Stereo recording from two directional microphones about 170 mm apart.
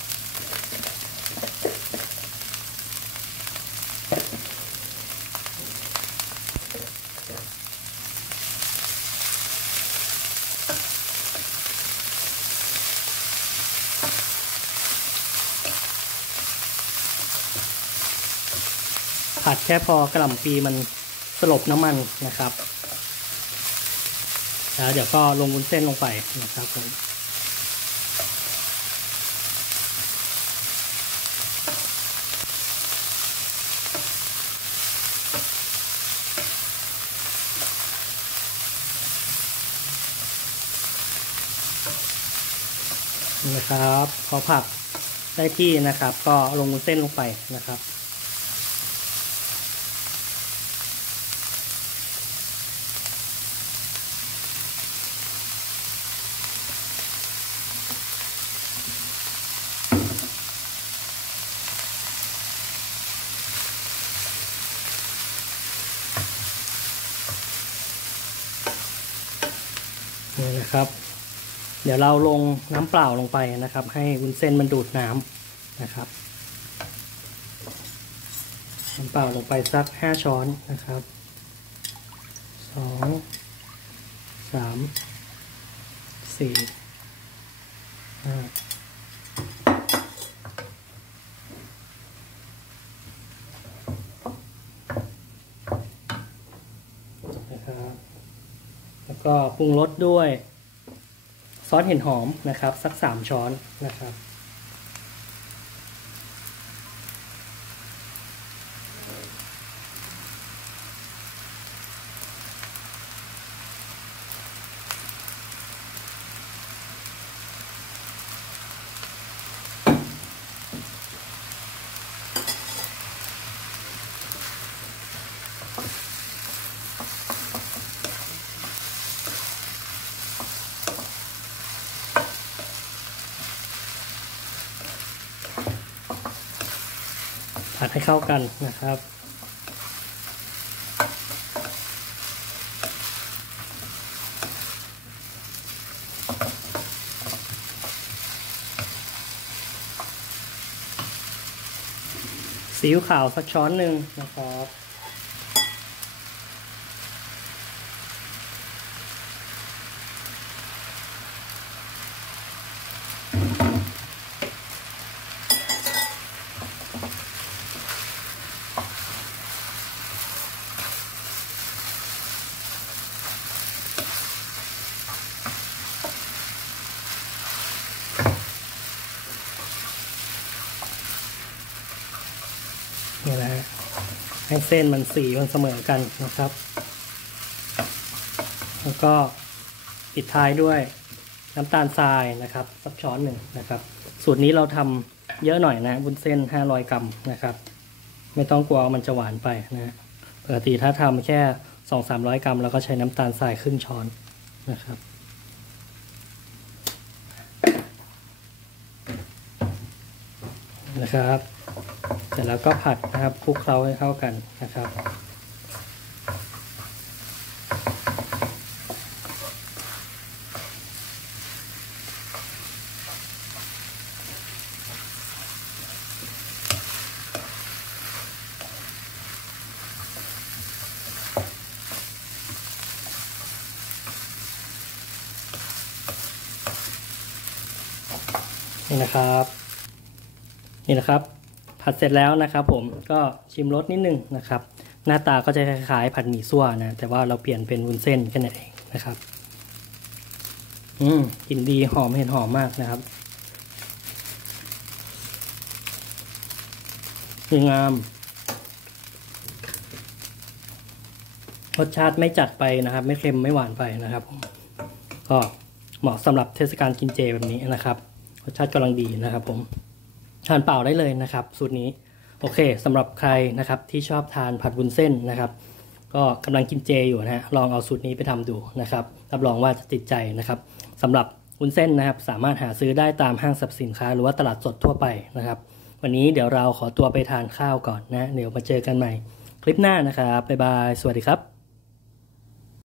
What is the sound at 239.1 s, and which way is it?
Speech, 45° left (ahead or behind).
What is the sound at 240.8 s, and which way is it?
Speech, 60° left (ahead or behind).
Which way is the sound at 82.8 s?
40° left (ahead or behind).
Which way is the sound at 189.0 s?
55° left (ahead or behind).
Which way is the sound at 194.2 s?
65° left (ahead or behind).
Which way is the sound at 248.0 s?
55° left (ahead or behind).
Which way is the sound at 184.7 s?
60° left (ahead or behind).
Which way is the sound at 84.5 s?
65° left (ahead or behind).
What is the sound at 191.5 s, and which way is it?
Speech, 55° left (ahead or behind).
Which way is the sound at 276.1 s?
60° left (ahead or behind).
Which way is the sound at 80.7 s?
80° left.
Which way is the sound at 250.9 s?
45° left (ahead or behind).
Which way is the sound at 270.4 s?
45° left (ahead or behind).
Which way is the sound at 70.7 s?
65° left (ahead or behind).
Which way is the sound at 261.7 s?
55° left (ahead or behind).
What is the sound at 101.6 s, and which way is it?
Speech, 65° left (ahead or behind).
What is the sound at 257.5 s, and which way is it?
Speech, 60° left (ahead or behind).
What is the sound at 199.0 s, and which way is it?
Speech, 65° left (ahead or behind).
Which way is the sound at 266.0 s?
50° left (ahead or behind).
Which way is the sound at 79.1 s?
65° left (ahead or behind).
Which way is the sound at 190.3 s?
65° left (ahead or behind).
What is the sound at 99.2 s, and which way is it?
Speech, 60° left (ahead or behind).